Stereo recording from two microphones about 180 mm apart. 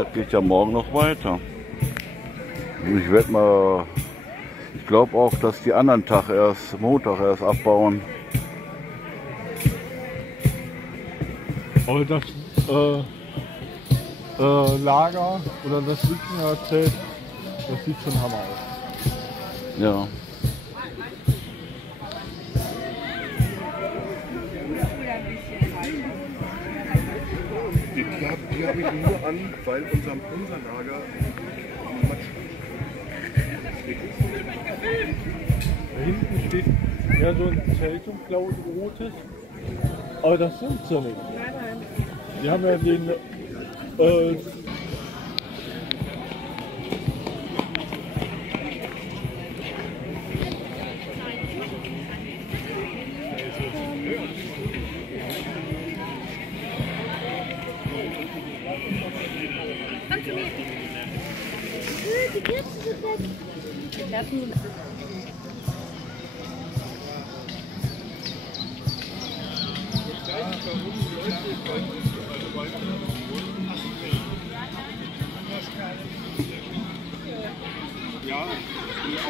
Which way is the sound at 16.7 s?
15° right (ahead or behind).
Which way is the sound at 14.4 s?
10° right (ahead or behind).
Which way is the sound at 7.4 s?
10° left (ahead or behind).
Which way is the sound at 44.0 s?
55° left (ahead or behind).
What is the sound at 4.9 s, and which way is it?
Speech, 20° right (ahead or behind).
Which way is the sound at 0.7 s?
35° right (ahead or behind).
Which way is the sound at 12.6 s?
10° left (ahead or behind).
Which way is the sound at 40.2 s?
50° left (ahead or behind).